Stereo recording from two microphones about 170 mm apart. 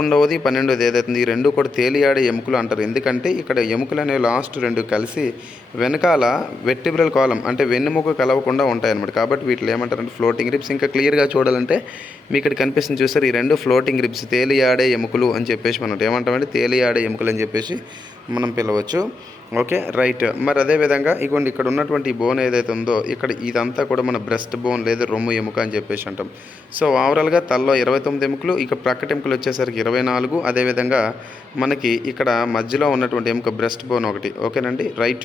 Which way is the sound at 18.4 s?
20° right (ahead or behind).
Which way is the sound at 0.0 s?
Centre (ahead or behind).